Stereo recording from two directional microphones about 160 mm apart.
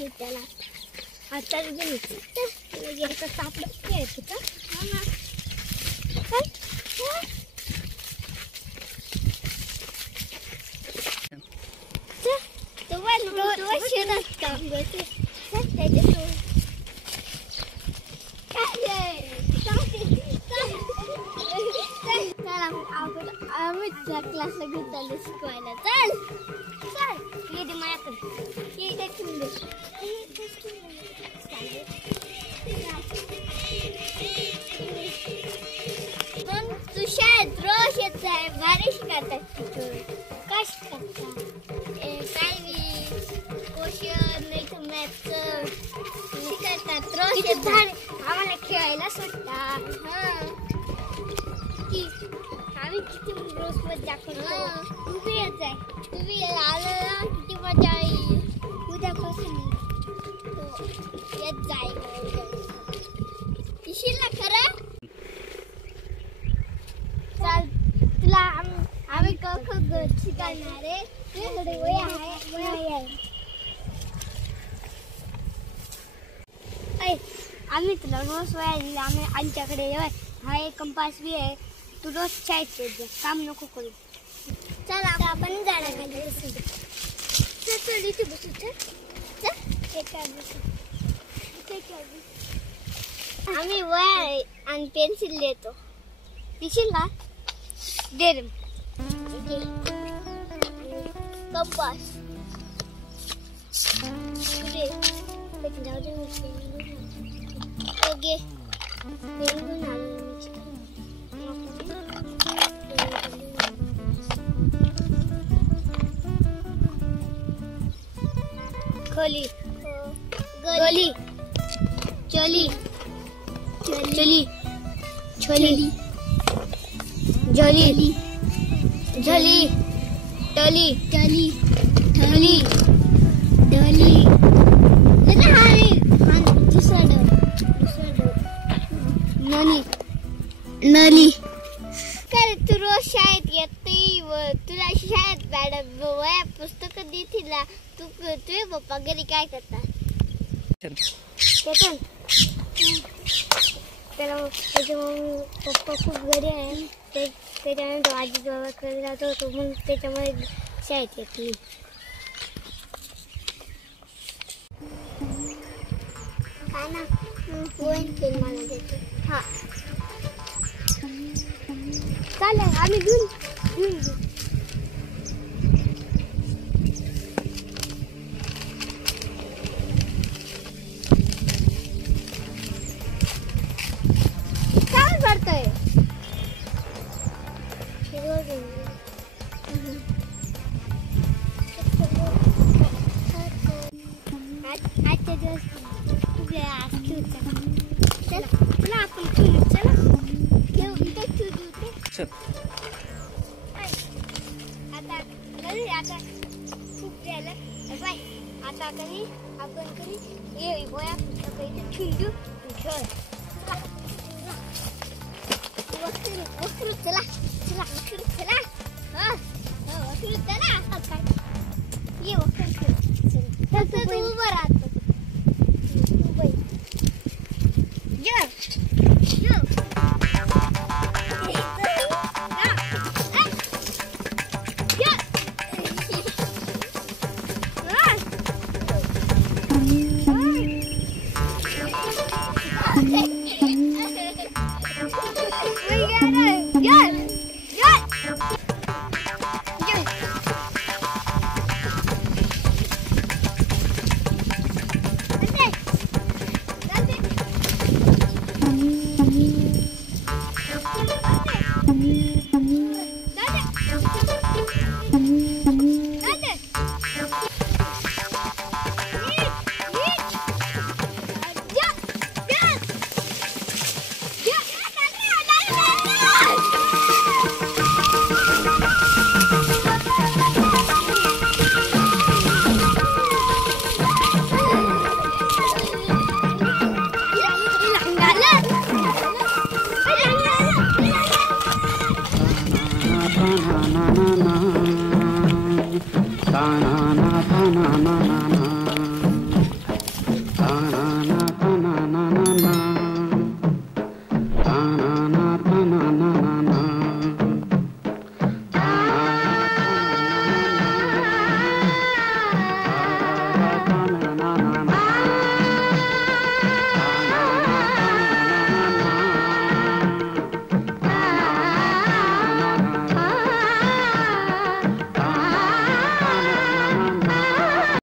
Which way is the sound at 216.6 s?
20° right (ahead or behind).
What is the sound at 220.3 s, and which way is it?
A child's voice, 40° right (ahead or behind).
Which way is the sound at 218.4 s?
15° right (ahead or behind).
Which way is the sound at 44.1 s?
45° right (ahead or behind).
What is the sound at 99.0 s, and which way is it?
Music, 10° right (ahead or behind).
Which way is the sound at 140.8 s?
90° right.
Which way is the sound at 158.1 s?
15° right (ahead or behind).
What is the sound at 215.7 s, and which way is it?
Clip-clop, 10° right (ahead or behind).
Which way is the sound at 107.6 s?
10° right (ahead or behind).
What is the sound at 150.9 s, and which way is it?
Speech, centre (ahead or behind).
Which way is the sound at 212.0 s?
Centre (ahead or behind).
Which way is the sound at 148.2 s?
20° right (ahead or behind).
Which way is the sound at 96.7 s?
Centre (ahead or behind).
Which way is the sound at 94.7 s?
10° right (ahead or behind).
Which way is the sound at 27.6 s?
5° left (ahead or behind).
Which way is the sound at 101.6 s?
10° right (ahead or behind).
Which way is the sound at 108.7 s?
10° right (ahead or behind).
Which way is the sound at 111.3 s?
Centre (ahead or behind).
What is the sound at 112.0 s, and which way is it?
Music, 15° right (ahead or behind).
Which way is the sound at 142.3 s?
20° right (ahead or behind).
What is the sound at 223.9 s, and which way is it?
A child's voice, 15° right (ahead or behind).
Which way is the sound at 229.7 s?
Centre (ahead or behind).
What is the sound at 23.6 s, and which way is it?
A child's voice, 5° left (ahead or behind).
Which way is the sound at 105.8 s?
15° right (ahead or behind).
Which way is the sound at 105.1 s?
Centre (ahead or behind).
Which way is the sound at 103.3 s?
15° right (ahead or behind).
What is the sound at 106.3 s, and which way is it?
Speech, centre (ahead or behind).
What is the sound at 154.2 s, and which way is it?
Speech, 5° right (ahead or behind).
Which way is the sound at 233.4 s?
Centre (ahead or behind).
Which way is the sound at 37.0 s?
35° right (ahead or behind).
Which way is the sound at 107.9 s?
Centre (ahead or behind).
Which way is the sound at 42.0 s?
45° right (ahead or behind).